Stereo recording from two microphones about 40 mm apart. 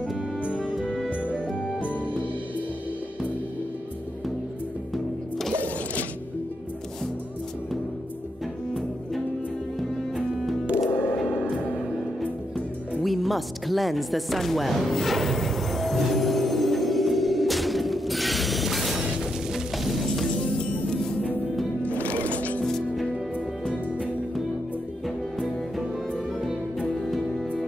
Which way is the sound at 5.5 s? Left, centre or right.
Right.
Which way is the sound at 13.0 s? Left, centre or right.
Centre.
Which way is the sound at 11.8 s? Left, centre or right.
Left.